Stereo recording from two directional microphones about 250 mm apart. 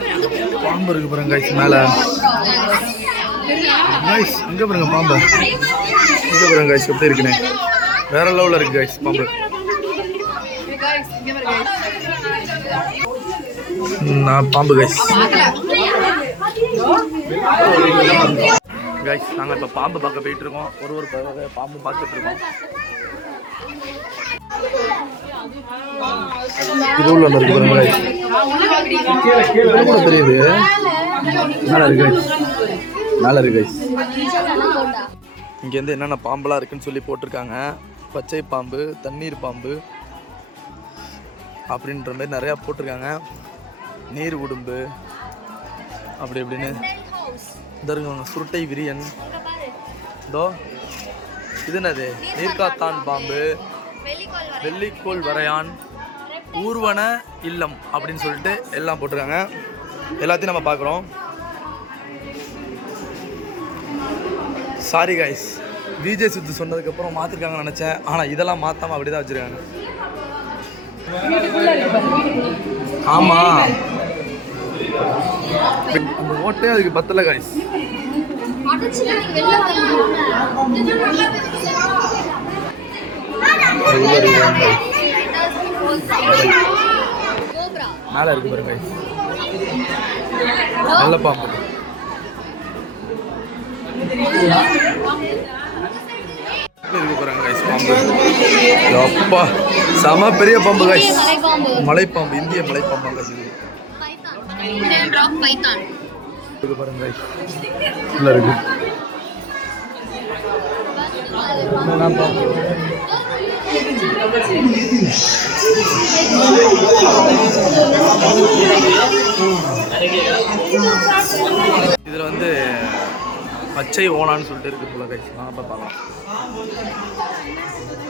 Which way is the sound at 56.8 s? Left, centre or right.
Centre.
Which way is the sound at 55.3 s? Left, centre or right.
Centre.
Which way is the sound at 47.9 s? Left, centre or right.
Centre.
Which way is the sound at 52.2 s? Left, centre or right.
Centre.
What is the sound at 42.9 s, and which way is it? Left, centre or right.
Speech, centre.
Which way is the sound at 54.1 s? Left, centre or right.
Right.